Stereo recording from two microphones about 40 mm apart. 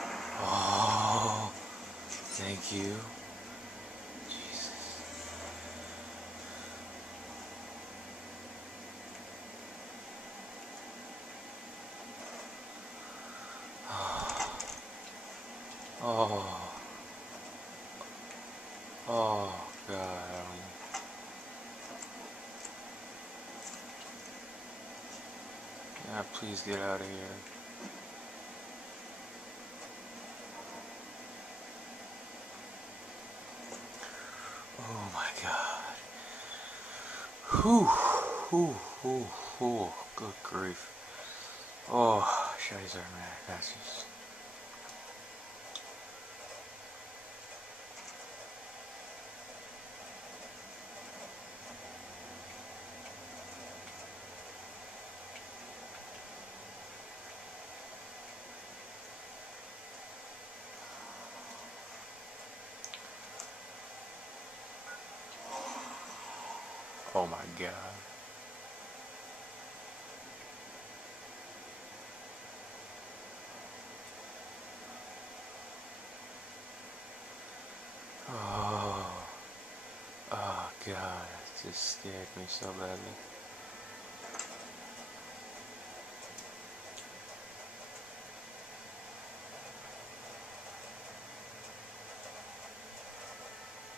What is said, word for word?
Oh, thank you. Jesus. Oh. Oh. Oh, God. God, please get out of here. Oh my God. Whew, whew, whew, whew. Good grief. Oh, scheiße, man. That's just... Oh my God. Oh. Oh God, it just scared me so badly.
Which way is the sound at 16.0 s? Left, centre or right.
Right.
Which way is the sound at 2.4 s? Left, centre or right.
Right.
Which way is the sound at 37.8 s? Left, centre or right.
Right.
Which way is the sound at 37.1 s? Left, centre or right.
Right.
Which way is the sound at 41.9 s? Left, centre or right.
Right.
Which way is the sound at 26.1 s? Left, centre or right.
Right.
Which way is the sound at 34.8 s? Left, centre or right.
Centre.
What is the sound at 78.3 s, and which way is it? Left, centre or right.
Mantra, right.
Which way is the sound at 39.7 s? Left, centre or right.
Right.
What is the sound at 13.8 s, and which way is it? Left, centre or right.
Music, right.